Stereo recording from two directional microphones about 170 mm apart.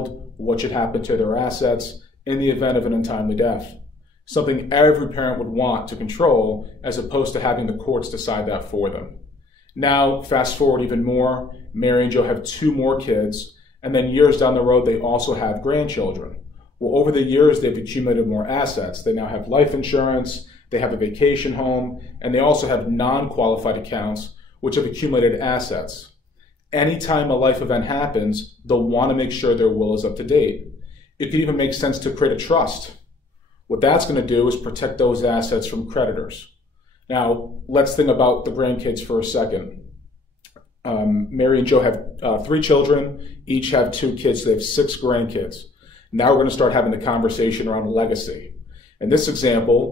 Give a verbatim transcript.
what should happen to their assets in the event of an untimely death. Something every parent would want to control, as opposed to having the courts decide that for them. Now, fast forward even more, Mary and Joe have two more kids, and then years down the road, they also have grandchildren. Well, over the years, they've accumulated more assets. They now have life insurance, they have a vacation home, and they also have non-qualified accounts, which have accumulated assets. Anytime a life event happens, they'll want to make sure their will is up to date. It could even make sense to create a trust. What that's going to do is protect those assets from creditors. Now, let's think about the grandkids for a second. Um, Mary and Joe have uh, three children, each have two kids, so they have six grandkids. Now we're going to start having the conversation around legacy. In this example,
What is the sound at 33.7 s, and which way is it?
Speech, 30° left (ahead or behind).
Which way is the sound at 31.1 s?
25° left (ahead or behind).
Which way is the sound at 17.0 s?
25° left (ahead or behind).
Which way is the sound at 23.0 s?
25° left (ahead or behind).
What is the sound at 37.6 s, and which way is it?
Speech, 25° left (ahead or behind).